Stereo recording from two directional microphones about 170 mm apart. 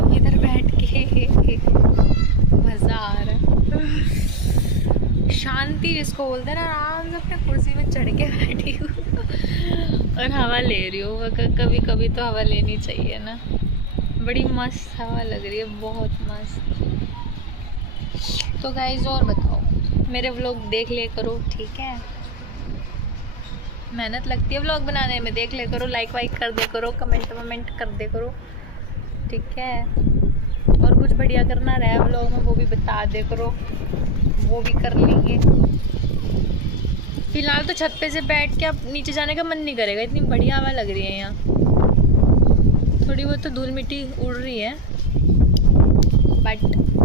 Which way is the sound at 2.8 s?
5° left (ahead or behind).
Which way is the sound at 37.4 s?
5° left (ahead or behind).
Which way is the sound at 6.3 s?
15° left (ahead or behind).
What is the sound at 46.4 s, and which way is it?
Speech, 5° left (ahead or behind).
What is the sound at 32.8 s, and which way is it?
Speech, 20° right (ahead or behind).